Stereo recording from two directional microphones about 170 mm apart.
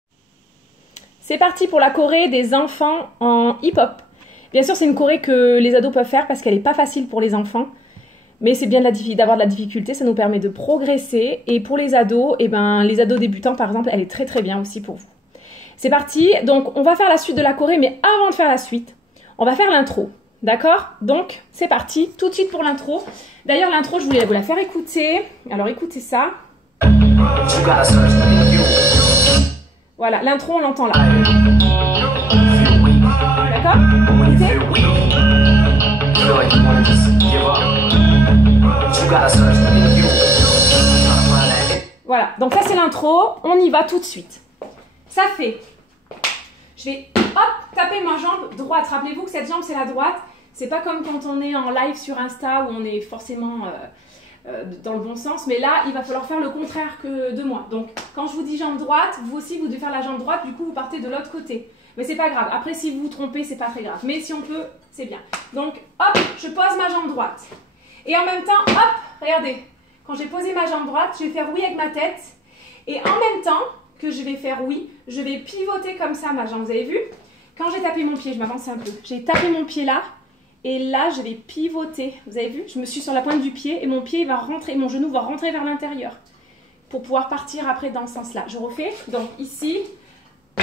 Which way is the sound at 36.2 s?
10° left (ahead or behind).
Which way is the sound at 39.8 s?
15° right (ahead or behind).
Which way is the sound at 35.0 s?
10° left (ahead or behind).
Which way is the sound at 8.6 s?
45° left (ahead or behind).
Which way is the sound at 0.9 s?
45° left (ahead or behind).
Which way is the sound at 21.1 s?
40° left (ahead or behind).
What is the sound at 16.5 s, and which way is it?
Speech, 45° left (ahead or behind).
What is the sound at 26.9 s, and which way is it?
Music, 15° left (ahead or behind).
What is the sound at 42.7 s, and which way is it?
Speech, 20° left (ahead or behind).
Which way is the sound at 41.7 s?
20° left (ahead or behind).